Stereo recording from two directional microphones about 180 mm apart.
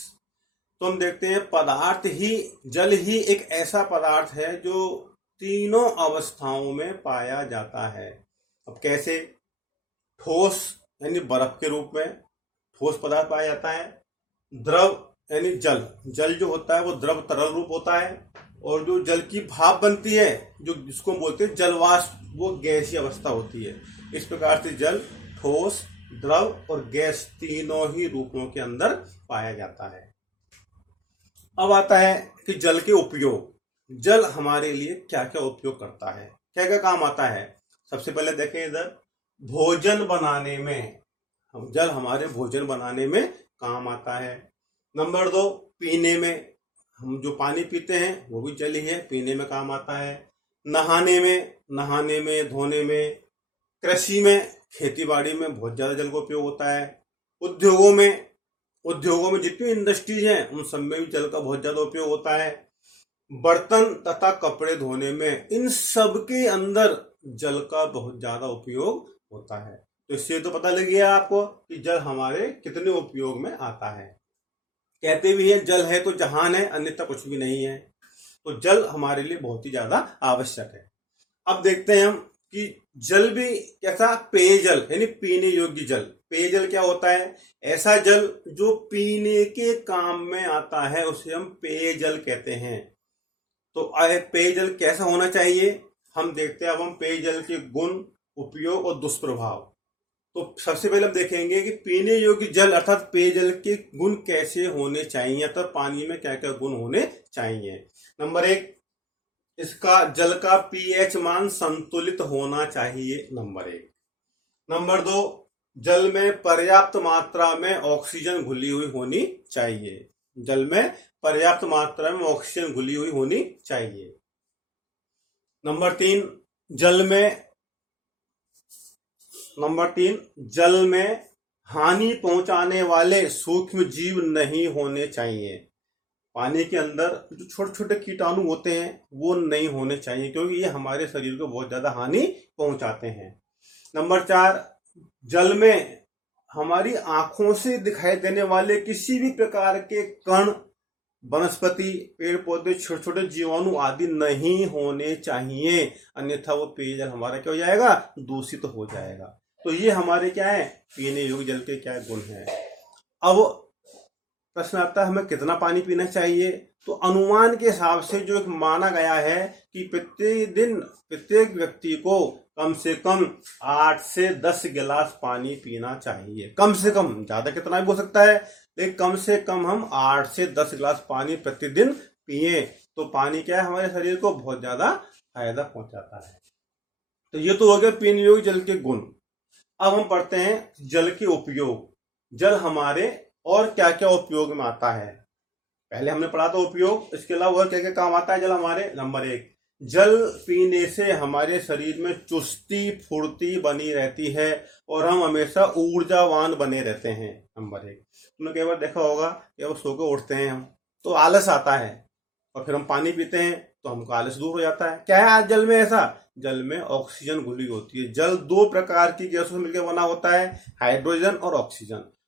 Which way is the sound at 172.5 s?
15° right (ahead or behind).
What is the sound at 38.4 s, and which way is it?
A man's voice, centre (ahead or behind).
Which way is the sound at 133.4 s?
Centre (ahead or behind).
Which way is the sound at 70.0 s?
20° left (ahead or behind).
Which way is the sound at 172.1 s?
Centre (ahead or behind).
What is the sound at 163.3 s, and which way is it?
Speech, centre (ahead or behind).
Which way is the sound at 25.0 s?
Centre (ahead or behind).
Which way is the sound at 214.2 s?
Centre (ahead or behind).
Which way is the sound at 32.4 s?
20° left (ahead or behind).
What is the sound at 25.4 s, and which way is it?
Speech, 20° left (ahead or behind).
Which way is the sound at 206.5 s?
20° right (ahead or behind).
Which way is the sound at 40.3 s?
20° left (ahead or behind).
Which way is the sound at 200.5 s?
20° right (ahead or behind).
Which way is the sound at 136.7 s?
20° right (ahead or behind).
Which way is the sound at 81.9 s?
20° left (ahead or behind).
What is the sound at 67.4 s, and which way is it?
Speech, 20° left (ahead or behind).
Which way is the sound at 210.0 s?
20° right (ahead or behind).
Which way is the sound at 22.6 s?
20° left (ahead or behind).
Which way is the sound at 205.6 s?
Centre (ahead or behind).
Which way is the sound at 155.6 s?
20° right (ahead or behind).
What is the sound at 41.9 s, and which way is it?
Speech, 20° left (ahead or behind).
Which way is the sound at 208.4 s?
20° right (ahead or behind).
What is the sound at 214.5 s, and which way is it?
Speech, 20° right (ahead or behind).